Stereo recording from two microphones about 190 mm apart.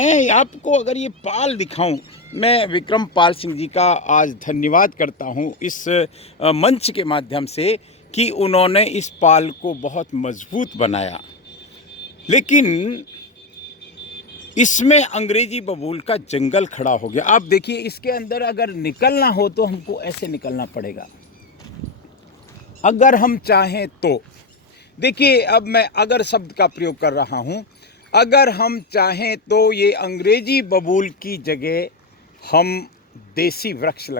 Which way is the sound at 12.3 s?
40° left (ahead or behind).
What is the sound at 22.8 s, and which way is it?
Speech, 45° left (ahead or behind).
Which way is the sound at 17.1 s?
45° left (ahead or behind).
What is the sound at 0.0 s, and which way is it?
Speech, 40° left (ahead or behind).